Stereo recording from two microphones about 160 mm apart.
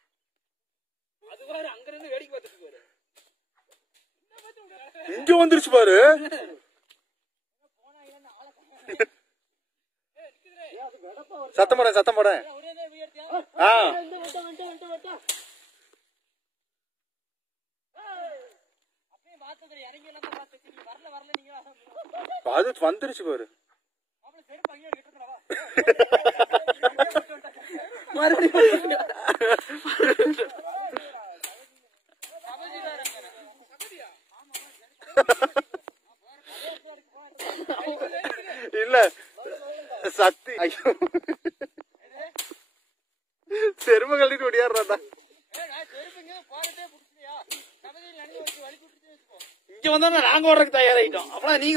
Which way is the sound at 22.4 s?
10° left (ahead or behind).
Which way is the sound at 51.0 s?
35° left (ahead or behind).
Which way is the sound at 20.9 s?
55° right (ahead or behind).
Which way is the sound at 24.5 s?
55° right (ahead or behind).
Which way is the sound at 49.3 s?
55° left (ahead or behind).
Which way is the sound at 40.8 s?
15° left (ahead or behind).